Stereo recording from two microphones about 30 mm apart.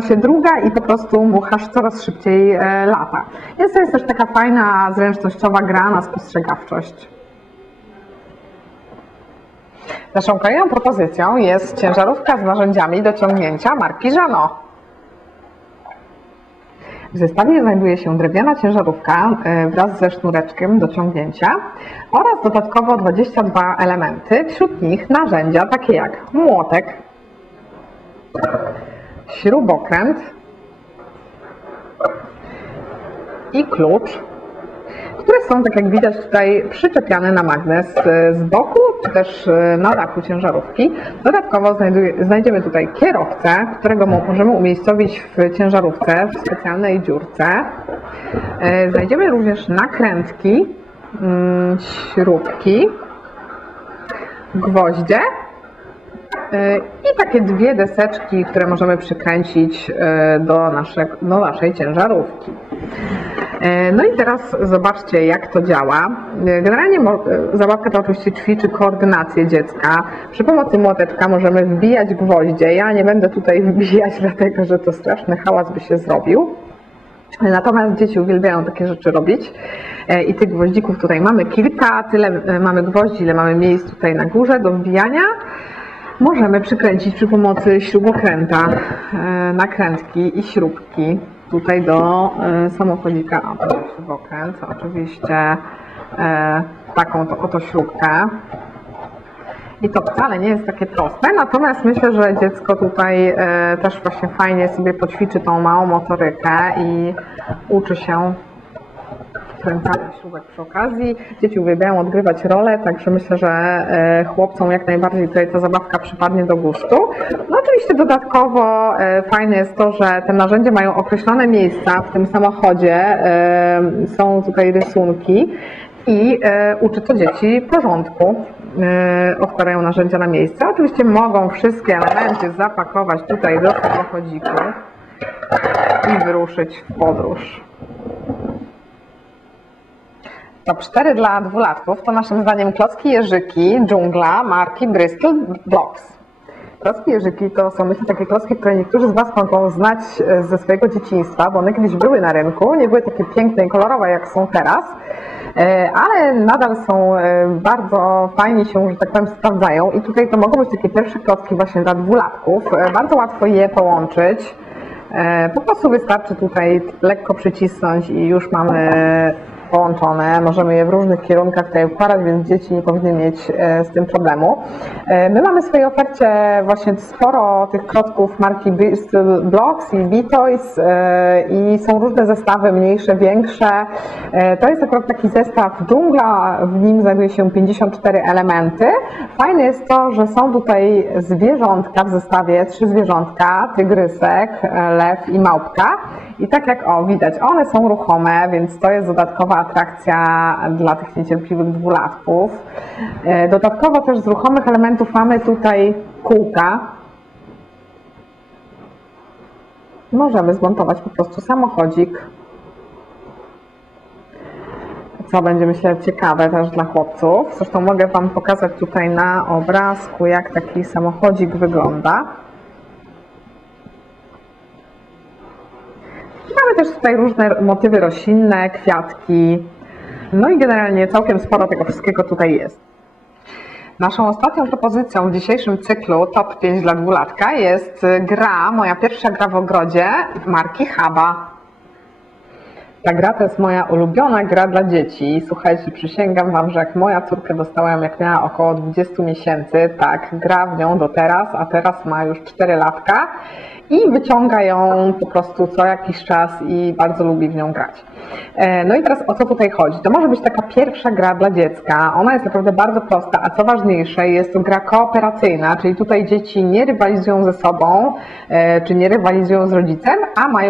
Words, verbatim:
się druga i po prostu muchasz coraz szybciej lata. Więc to jest też taka fajna, zręcznościowa gra na spostrzegawczość. Naszą kolejną propozycją jest ciężarówka z narzędziami do ciągnięcia marki Jeannot. W zestawie znajduje się drewniana ciężarówka wraz ze sznureczkiem do ciągnięcia oraz dodatkowo dwadzieścia dwa elementy, wśród nich narzędzia takie jak młotek, śrubokręt i klucz, które są, tak jak widać tutaj, przyczepiane na magnes z boku, czy też na dachu ciężarówki. Dodatkowo znajdziemy tutaj kierowcę, którego możemy umiejscowić w ciężarówce w specjalnej dziurce. Znajdziemy również nakrętki, śrubki, gwoździe i takie dwie deseczki, które możemy przykręcić do, nasze, do naszej ciężarówki. No i teraz zobaczcie, jak to działa. Generalnie zabawka ta oczywiście ćwiczy koordynację dziecka. Przy pomocy młoteczka możemy wbijać gwoździe. Ja nie będę tutaj wbijać, dlatego że to straszny hałas by się zrobił. Natomiast dzieci uwielbiają takie rzeczy robić i tych gwoździków tutaj mamy kilka. Tyle mamy gwoździ, ile mamy miejsc tutaj na górze do wbijania. Możemy przykręcić przy pomocy śrubokręta nakrętki i śrubki tutaj do samochodzika. A to śrubokręt, oczywiście taką to, oto śrubkę. I to wcale nie jest takie proste, natomiast myślę, że dziecko tutaj też właśnie fajnie sobie poćwiczy tą małą motorykę i uczy się wkręcania śrubek przy okazji. Dzieci uwielbiają odgrywać rolę, także myślę, że chłopcom jak najbardziej tutaj ta zabawka przypadnie do gustu. No oczywiście dodatkowo fajne jest to, że te narzędzia mają określone miejsca w tym samochodzie, są tutaj rysunki i uczy to dzieci porządku. Odkładają narzędzia na miejsce. Oczywiście mogą wszystkie elementy zapakować tutaj do samochodziku i wyruszyć w podróż. Top cztery dla dwulatków to naszym zdaniem klocki jeżyki dżungla marki Bristol Blocks. Klocki jeżyki to są, myślę, takie klocki, które niektórzy z Was mogą znać ze swojego dzieciństwa, bo one kiedyś były na rynku, nie były takie piękne i kolorowe jak są teraz, ale nadal są bardzo fajnie się, że tak powiem, sprawdzają i tutaj to mogą być takie pierwsze klocki właśnie dla dwulatków. Bardzo łatwo je połączyć. Po prostu wystarczy tutaj lekko przycisnąć i już mamy połączone. Możemy je w różnych kierunkach tutaj układać, więc dzieci nie powinny mieć z tym problemu. My mamy w swojej ofercie właśnie sporo tych klocków marki Bristol Blocks i B-Toys i są różne zestawy, mniejsze, większe. To jest akurat taki zestaw dżungla, w nim znajduje się pięćdziesiąt cztery elementy. Fajne jest to, że są tutaj zwierzątka w zestawie, trzy zwierzątka, tygrysek, lew i małpka. I tak jak o, widać, one są ruchome, więc to jest dodatkowa atrakcja dla tych niecierpliwych dwulatków. Dodatkowo też z ruchomych elementów mamy tutaj kółka. Możemy zmontować po prostu samochodzik, co będzie, myślę, ciekawe też dla chłopców. Zresztą mogę Wam pokazać tutaj na obrazku, jak taki samochodzik wygląda. Mamy też tutaj różne motywy roślinne, kwiatki, no i generalnie całkiem sporo tego wszystkiego tutaj jest. Naszą ostatnią propozycją w dzisiejszym cyklu top pięć dla dwulatka jest gra, moja pierwsza gra w ogrodzie marki Haba. Ta gra to jest moja ulubiona gra dla dzieci. Słuchajcie, przysięgam Wam, że jak moja córkę dostałem, jak miała około dwudziestu miesięcy, tak, gra w nią do teraz, a teraz ma już cztery latka i wyciąga ją po prostu co jakiś czas i bardzo lubi w nią grać. No i teraz o co tutaj chodzi? To może być taka pierwsza gra dla dziecka. Ona jest naprawdę bardzo prosta, a co ważniejsze, jest to gra kooperacyjna, czyli tutaj dzieci nie rywalizują ze sobą, czy nie rywalizują z rodzicem, a mają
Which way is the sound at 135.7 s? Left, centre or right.
Centre.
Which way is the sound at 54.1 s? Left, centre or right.
Centre.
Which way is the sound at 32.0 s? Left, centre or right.
Centre.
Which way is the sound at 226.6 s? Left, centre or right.
Centre.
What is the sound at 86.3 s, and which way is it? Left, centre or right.
Speech, centre.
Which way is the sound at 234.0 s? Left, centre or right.
Left.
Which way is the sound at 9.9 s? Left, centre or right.
Centre.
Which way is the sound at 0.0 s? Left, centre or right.
Centre.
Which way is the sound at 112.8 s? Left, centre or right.
Centre.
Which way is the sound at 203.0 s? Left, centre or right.
Centre.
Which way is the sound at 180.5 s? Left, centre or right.
Centre.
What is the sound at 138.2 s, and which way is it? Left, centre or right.
Thunder, centre.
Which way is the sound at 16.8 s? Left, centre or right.
Centre.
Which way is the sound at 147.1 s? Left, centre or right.
Centre.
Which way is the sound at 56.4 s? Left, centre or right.
Centre.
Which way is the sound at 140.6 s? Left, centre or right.
Left.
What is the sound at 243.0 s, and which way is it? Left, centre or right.
A man's voice, centre.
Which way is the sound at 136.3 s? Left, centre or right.
Centre.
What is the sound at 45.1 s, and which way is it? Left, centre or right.
A woman's voice, centre.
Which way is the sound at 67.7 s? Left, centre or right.
Centre.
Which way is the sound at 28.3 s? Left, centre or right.
Centre.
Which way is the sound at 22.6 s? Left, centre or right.
Centre.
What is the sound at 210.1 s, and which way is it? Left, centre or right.
A woman's voice, centre.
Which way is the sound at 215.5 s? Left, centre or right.
Centre.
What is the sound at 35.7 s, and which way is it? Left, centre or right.
A man's voice, centre.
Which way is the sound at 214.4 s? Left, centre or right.
Centre.